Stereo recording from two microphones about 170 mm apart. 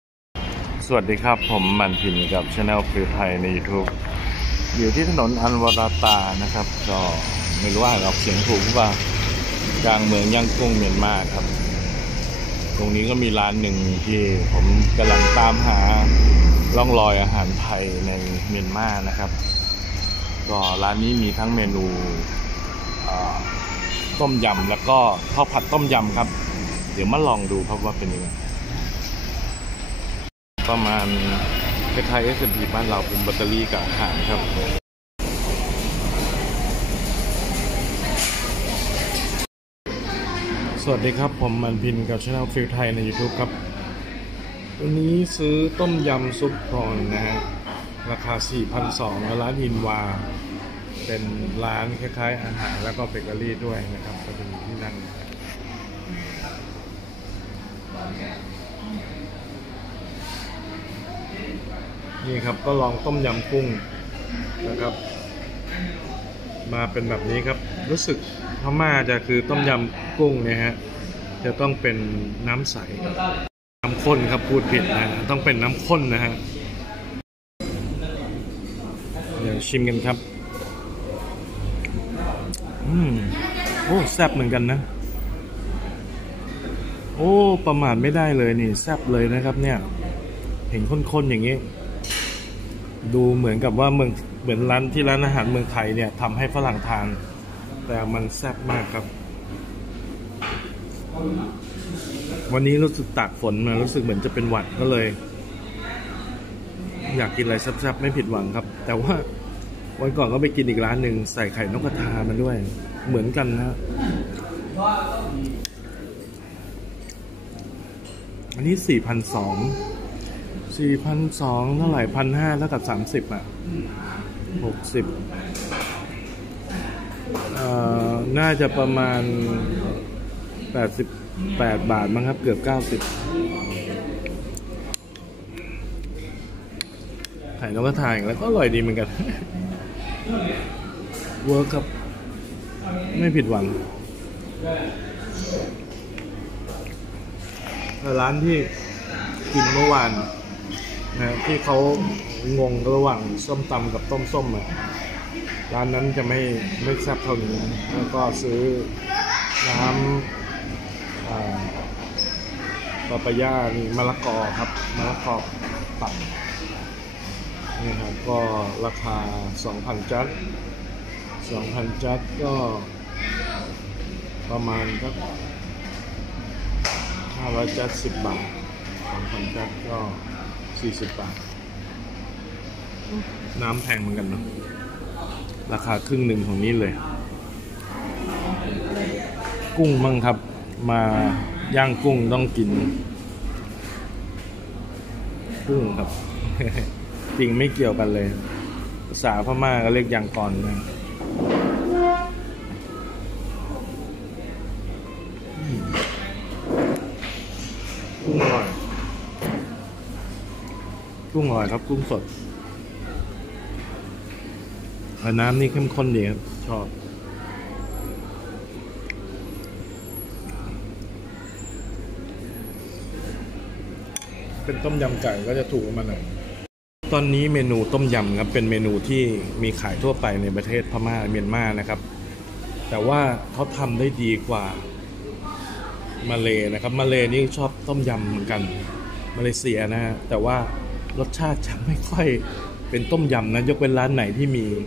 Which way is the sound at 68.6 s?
Centre (ahead or behind).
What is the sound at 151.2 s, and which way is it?
Speech, 20° right (ahead or behind).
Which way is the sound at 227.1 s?
5° right (ahead or behind).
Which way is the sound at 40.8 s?
30° right (ahead or behind).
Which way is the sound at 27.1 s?
40° right (ahead or behind).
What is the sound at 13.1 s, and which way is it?
Speech, 35° right (ahead or behind).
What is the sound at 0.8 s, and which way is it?
Speech, 10° right (ahead or behind).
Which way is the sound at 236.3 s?
Centre (ahead or behind).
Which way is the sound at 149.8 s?
15° right (ahead or behind).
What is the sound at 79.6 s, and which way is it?
Speech, 5° left (ahead or behind).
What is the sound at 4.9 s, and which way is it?
Speech, 20° right (ahead or behind).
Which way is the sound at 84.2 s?
10° left (ahead or behind).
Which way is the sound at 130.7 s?
15° left (ahead or behind).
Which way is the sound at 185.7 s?
15° left (ahead or behind).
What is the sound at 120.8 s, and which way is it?
Speech, 20° left (ahead or behind).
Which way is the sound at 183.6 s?
10° right (ahead or behind).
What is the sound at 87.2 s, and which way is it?
Speech, 10° left (ahead or behind).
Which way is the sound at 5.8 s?
30° right (ahead or behind).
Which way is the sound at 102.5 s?
15° left (ahead or behind).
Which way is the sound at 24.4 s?
45° right (ahead or behind).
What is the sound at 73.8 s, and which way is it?
Speech, 15° right (ahead or behind).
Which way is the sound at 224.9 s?
Centre (ahead or behind).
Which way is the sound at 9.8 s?
35° right (ahead or behind).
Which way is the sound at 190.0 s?
5° left (ahead or behind).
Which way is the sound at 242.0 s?
5° left (ahead or behind).